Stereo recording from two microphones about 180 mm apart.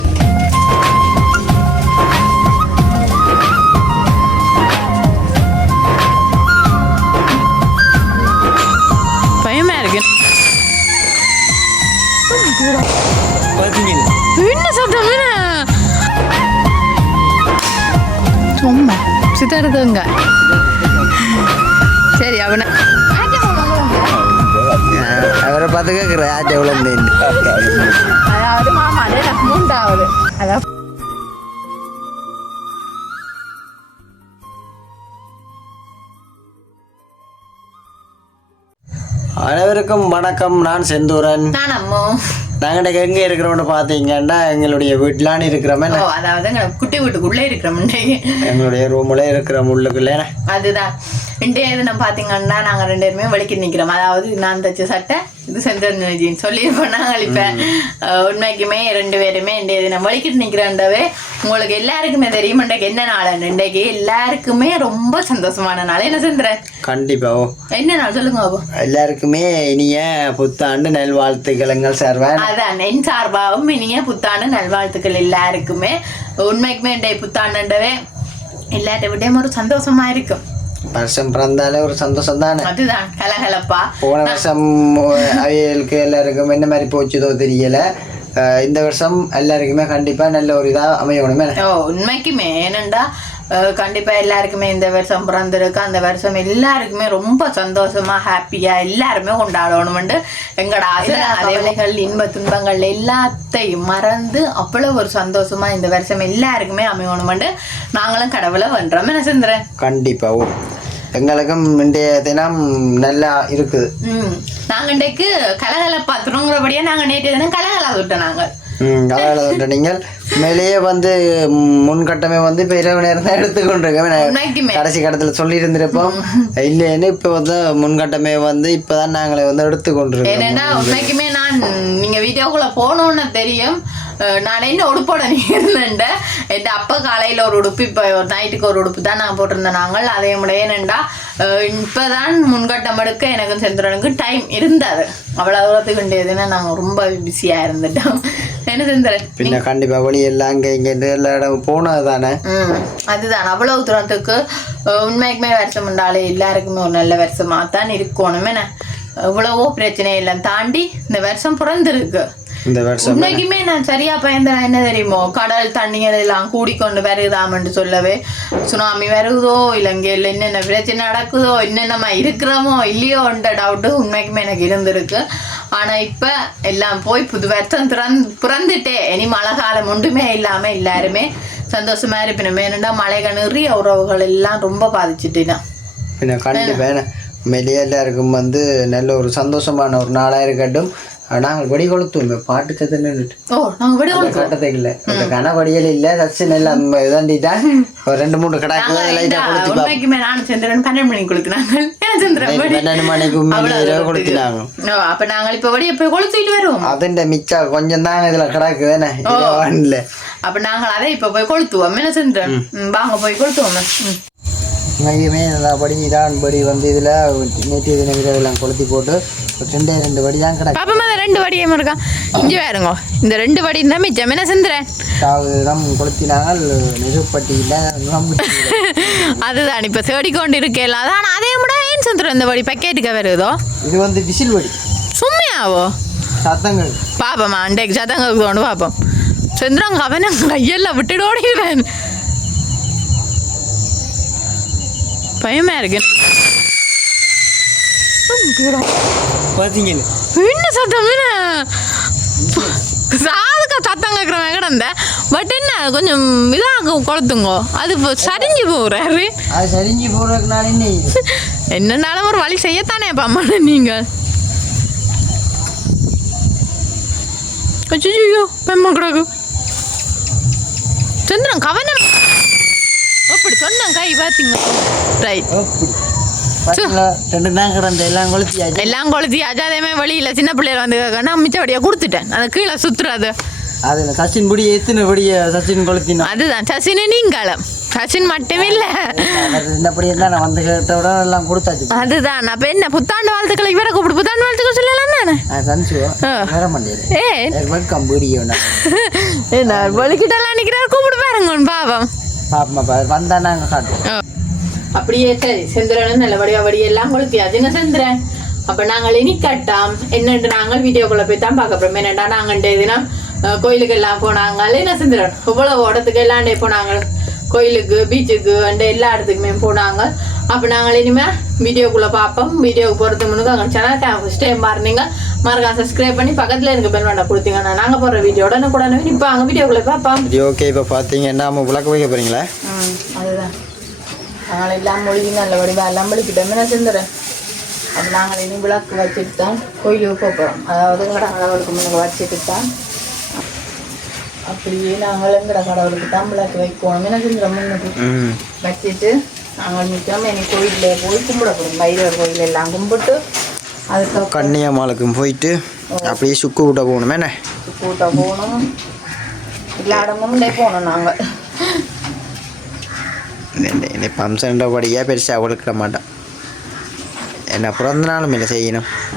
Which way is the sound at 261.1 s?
5° right (ahead or behind).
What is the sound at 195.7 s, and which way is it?
A woman's voice, 5° right (ahead or behind).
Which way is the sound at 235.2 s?
Centre (ahead or behind).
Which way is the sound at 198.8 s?
15° right (ahead or behind).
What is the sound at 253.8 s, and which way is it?
Speech, centre (ahead or behind).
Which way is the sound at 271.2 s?
5° right (ahead or behind).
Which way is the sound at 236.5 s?
5° right (ahead or behind).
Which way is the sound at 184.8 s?
15° right (ahead or behind).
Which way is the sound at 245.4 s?
Centre (ahead or behind).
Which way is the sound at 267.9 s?
10° right (ahead or behind).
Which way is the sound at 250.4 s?
Centre (ahead or behind).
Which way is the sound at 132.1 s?
15° right (ahead or behind).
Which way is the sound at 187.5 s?
Centre (ahead or behind).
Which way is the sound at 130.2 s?
15° right (ahead or behind).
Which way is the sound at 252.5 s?
5° right (ahead or behind).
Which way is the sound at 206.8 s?
Centre (ahead or behind).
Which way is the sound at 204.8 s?
15° right (ahead or behind).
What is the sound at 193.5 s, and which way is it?
A woman's voice, 20° right (ahead or behind).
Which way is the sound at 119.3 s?
Centre (ahead or behind).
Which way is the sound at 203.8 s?
Centre (ahead or behind).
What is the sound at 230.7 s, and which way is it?
A woman's voice, centre (ahead or behind).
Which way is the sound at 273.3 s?
Centre (ahead or behind).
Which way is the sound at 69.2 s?
5° left (ahead or behind).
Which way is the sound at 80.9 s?
Centre (ahead or behind).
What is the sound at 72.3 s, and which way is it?
Speech, 10° right (ahead or behind).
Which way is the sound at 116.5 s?
10° right (ahead or behind).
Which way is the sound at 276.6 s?
10° right (ahead or behind).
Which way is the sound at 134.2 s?
15° right (ahead or behind).